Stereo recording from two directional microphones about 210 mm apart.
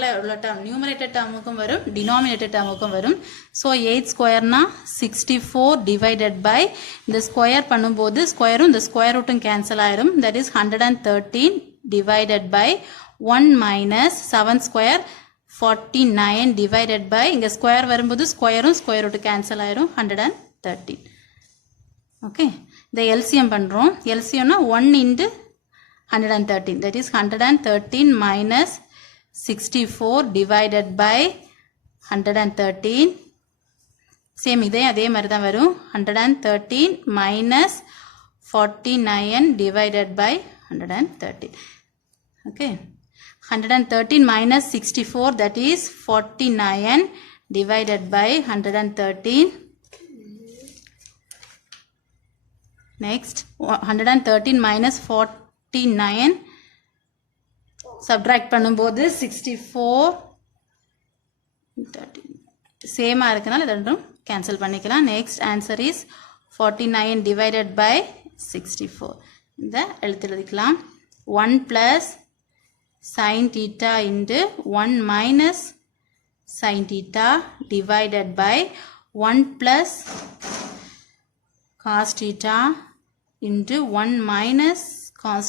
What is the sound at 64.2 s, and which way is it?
A woman's voice, 50° left (ahead or behind).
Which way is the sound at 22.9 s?
50° left (ahead or behind).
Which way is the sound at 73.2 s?
45° left (ahead or behind).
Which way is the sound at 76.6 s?
50° left (ahead or behind).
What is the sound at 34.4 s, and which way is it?
A woman's voice, 50° left (ahead or behind).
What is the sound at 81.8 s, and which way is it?
A woman's voice, 45° left (ahead or behind).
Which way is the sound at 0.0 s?
50° left (ahead or behind).